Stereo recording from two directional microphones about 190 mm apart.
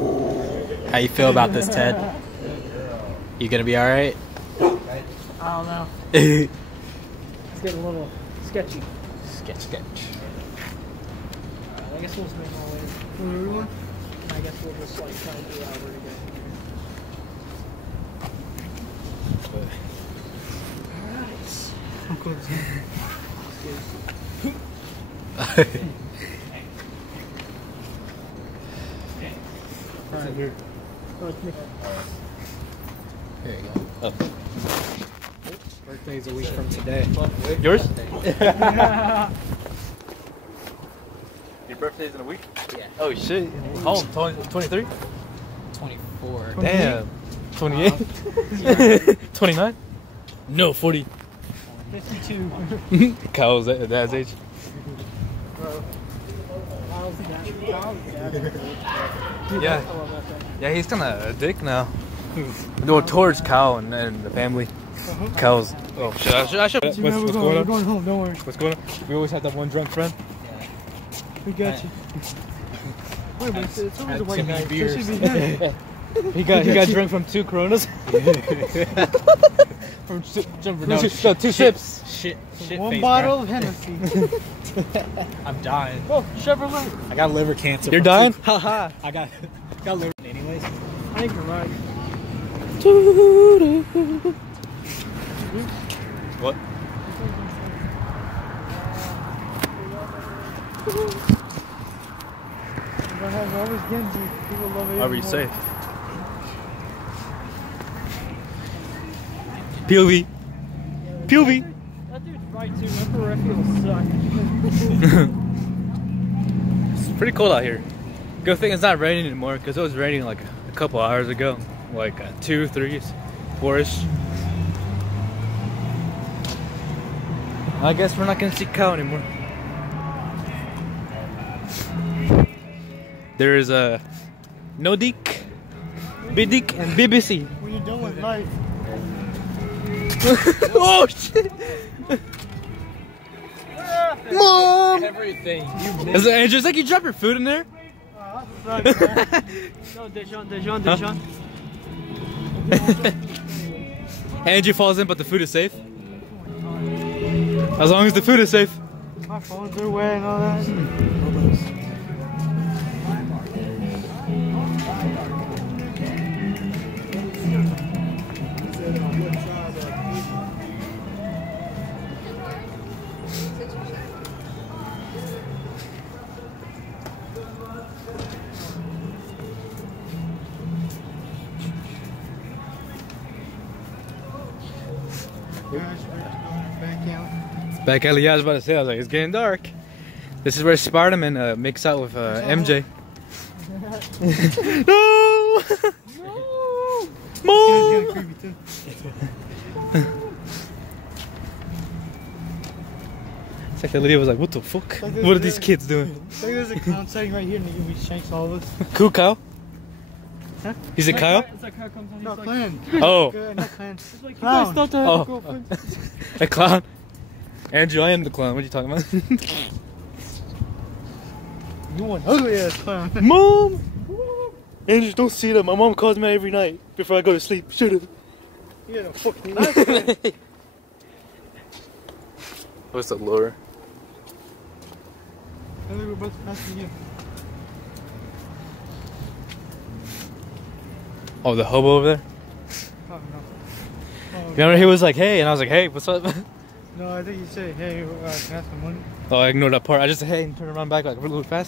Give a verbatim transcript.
How you feel about this, Ted? You gonna be all right? I don't know. It's getting a little sketchy. Sketch, sketch. Alright, I guess we'll just make our way. Mm-hmm. I guess we'll just like try to do our way again. Alright. How close is it? Alright, here. There you go. Up. Birthday's a week from today. Yours? Your birthday's in a week? Yeah. Oh shit. How old? twenty-three? twenty-four. Damn. twenty-eight? twenty-nine? No, forty. fifty-two. Kyle's at dad's age. Bro. Kyle's dad's age. Yeah. Yeah, he's kind of a dick now. No, towards Kyle and, and the family. Uh-huh. Kyle's. Oh shit! I should. I should. What's, what's, what's going on? We're going home. Don't worry. What's going on? We always have that one drunk friend. Yeah. We got you. Wait a minute. It's always a white guy. He got he got drunk from two Coronas. From jumping no, two, two sips. Shit. Shit. One face, bottle bro. Of Hennessy. I'm dying. Oh, Chevrolet. I got liver cancer. You're dying? Haha. I got got liver. Anyways, I think you're right. What? Are we safe? P O V. P O V. That dude's right too. My peripherals suck. It's pretty cold out here. Good thing it's not raining anymore because it was raining like a couple hours ago. Like uh, two, three, four-ish. I guess we're not gonna see Kyle anymore. There is a Nodik, Bidik, and B B C. What are you doing with life? Oh shit! Mom! Everything. Is it just like you drop your food in there? Uh, right, no, Dejan, Dejan, Dejan. Huh? Andrew falls in, but the food is safe. As long as the food is safe. My phone's away and all that. Back alley, yeah, I was about to say, I was like, it's getting dark. This is where Spider-Man uh, makes out with uh, M J. No! No! Mom! It's like the lady was like, what the fuck? Like what are these kids doing? It's like there's a clown sitting right here and he shanks all of us. Who, Kyle? Huh? He's a Kyle? It's like Kyle comes on, no, like, clown. Oh. No, clown. It's like, you guys thought that oh. girlfriend. A clown? Andrew, I am the clown. What are you talking about? You want ugly ass clown. Mom! Andrew, don't see that. My mom calls me every night before I go to sleep. Shut up. You got a fucking knife. What's up, Laura? I think we're about to pass you. Oh, the hobo over there? Oh, no. Oh, remember he was like, hey, and I was like, hey, what's up? No, I think you said, hey, uh, can I have some money? Oh, I ignored that part. I just said, hey, and turned around back like really fast.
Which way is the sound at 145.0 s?
60° left (ahead or behind).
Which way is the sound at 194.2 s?
55° left (ahead or behind).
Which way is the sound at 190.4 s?
10° left (ahead or behind).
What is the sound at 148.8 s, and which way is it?
Speech, 40° left (ahead or behind).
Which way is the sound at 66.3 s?
Centre (ahead or behind).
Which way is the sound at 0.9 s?
5° left (ahead or behind).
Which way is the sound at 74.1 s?
5° right (ahead or behind).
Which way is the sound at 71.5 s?
35° left (ahead or behind).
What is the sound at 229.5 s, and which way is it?
Speech, 30° left (ahead or behind).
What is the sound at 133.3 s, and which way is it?
Speech, 60° left (ahead or behind).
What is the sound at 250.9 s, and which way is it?
Speech, 25° left (ahead or behind).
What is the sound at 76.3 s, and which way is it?
Speech, 15° right (ahead or behind).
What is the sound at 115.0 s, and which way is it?
Speech, 55° left (ahead or behind).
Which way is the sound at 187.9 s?
55° left (ahead or behind).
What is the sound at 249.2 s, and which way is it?
Speech, 45° left (ahead or behind).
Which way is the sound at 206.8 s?
55° left (ahead or behind).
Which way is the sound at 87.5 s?
55° right (ahead or behind).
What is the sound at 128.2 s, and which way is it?
Speech, 5° right (ahead or behind).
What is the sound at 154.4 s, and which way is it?
Speech, 40° left (ahead or behind).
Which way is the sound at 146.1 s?
35° left (ahead or behind).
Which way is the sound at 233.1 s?
20° right (ahead or behind).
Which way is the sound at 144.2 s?
20° left (ahead or behind).